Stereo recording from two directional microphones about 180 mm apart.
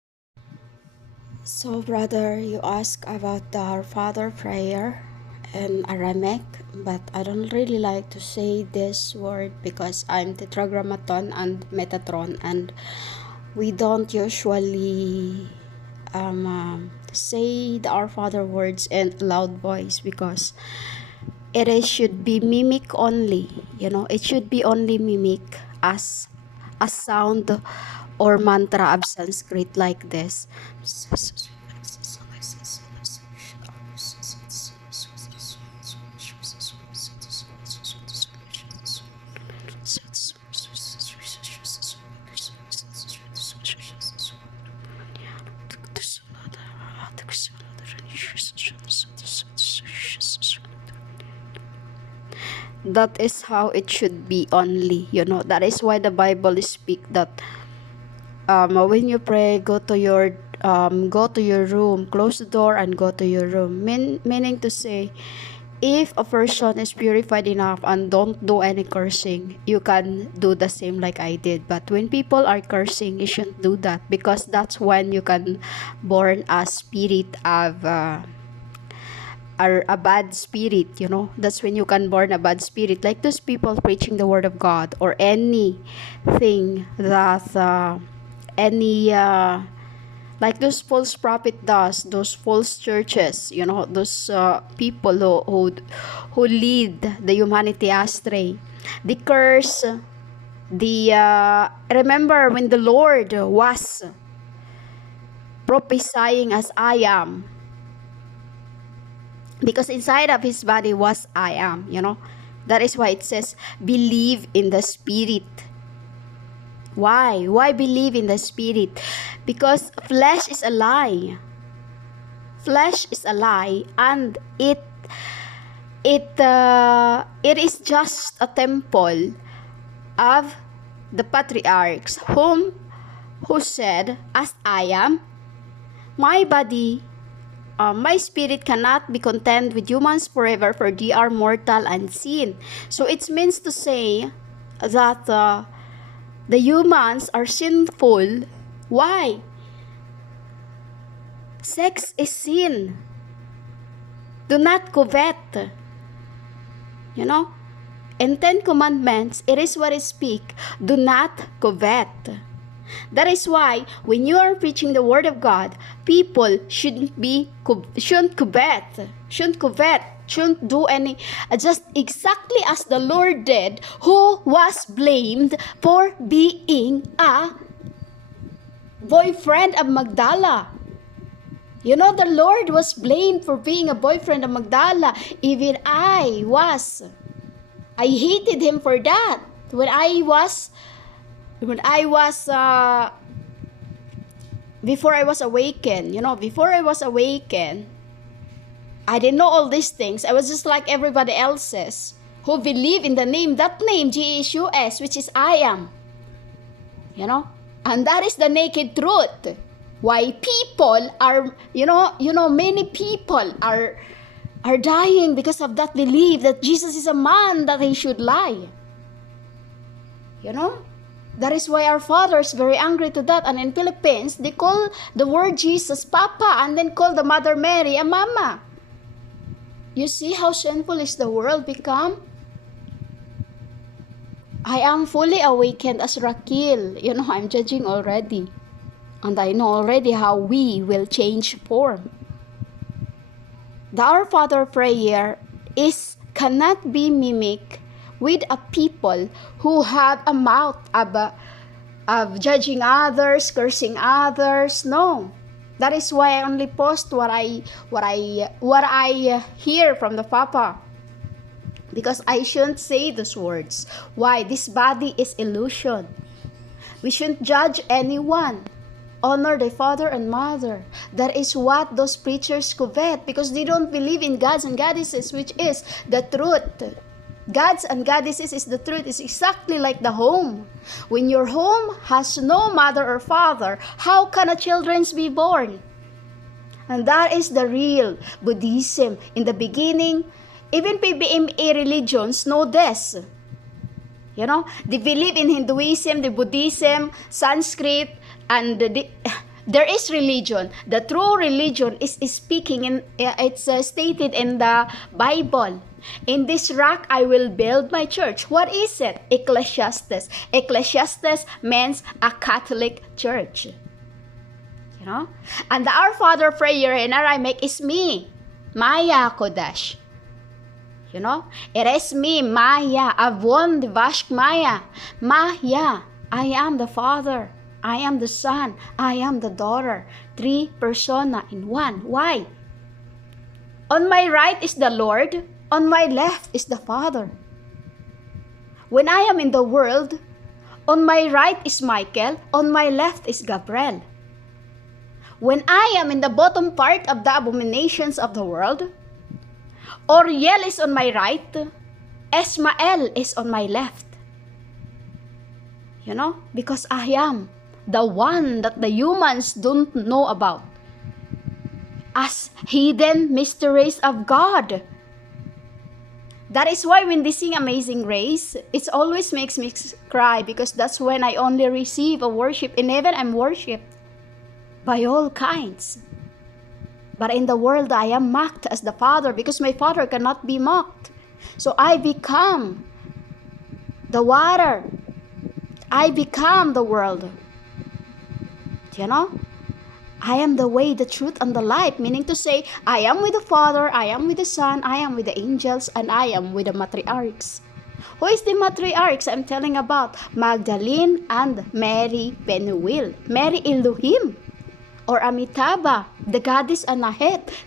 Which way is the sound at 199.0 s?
35° left (ahead or behind).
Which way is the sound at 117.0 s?
45° left (ahead or behind).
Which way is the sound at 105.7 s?
50° left (ahead or behind).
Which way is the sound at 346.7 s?
20° left (ahead or behind).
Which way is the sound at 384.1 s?
15° left (ahead or behind).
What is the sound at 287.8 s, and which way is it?
A woman's voice, 15° left (ahead or behind).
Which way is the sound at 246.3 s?
30° left (ahead or behind).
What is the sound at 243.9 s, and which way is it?
A woman's voice, 30° left (ahead or behind).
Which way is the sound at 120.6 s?
45° left (ahead or behind).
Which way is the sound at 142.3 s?
45° left (ahead or behind).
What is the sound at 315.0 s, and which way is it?
A woman's voice, 10° left (ahead or behind).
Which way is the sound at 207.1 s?
30° left (ahead or behind).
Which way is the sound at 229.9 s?
30° left (ahead or behind).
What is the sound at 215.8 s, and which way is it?
A woman's voice, 35° left (ahead or behind).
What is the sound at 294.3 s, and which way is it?
A woman's voice, 10° left (ahead or behind).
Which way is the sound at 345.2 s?
10° left (ahead or behind).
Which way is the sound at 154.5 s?
40° left (ahead or behind).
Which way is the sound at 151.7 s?
45° left (ahead or behind).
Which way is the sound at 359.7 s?
15° left (ahead or behind).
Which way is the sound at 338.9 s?
10° left (ahead or behind).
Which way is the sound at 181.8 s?
35° left (ahead or behind).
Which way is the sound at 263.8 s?
20° left (ahead or behind).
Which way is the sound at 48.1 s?
45° left (ahead or behind).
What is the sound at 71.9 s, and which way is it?
A woman's voice, 45° left (ahead or behind).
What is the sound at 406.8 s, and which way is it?
A woman's voice, 20° left (ahead or behind).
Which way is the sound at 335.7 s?
15° left (ahead or behind).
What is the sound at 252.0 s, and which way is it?
A woman's voice, 5° left (ahead or behind).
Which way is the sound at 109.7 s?
50° left (ahead or behind).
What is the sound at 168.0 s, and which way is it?
A woman's voice, 45° left (ahead or behind).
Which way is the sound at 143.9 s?
40° left (ahead or behind).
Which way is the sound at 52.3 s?
45° left (ahead or behind).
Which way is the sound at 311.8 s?
10° left (ahead or behind).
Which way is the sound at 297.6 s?
Centre (ahead or behind).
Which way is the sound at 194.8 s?
40° left (ahead or behind).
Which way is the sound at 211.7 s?
40° left (ahead or behind).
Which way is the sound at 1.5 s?
35° left (ahead or behind).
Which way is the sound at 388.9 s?
15° left (ahead or behind).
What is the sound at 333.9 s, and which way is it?
A woman's voice, 10° left (ahead or behind).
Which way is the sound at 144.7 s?
40° left (ahead or behind).